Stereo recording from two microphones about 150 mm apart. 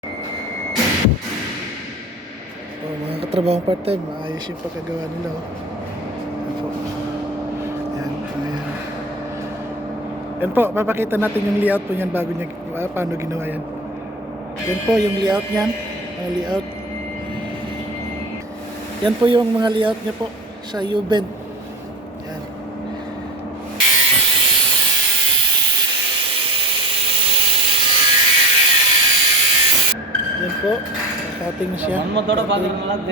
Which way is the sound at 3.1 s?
40° right (ahead or behind).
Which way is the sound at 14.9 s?
30° right (ahead or behind).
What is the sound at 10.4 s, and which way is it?
Speech, 15° right (ahead or behind).